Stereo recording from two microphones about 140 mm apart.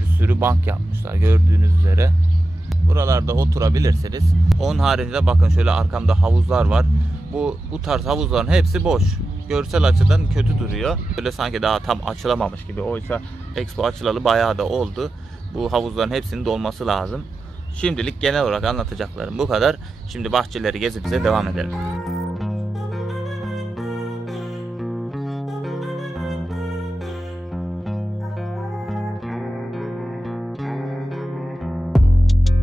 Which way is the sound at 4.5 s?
Centre (ahead or behind).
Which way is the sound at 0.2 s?
15° right (ahead or behind).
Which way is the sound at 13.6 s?
Centre (ahead or behind).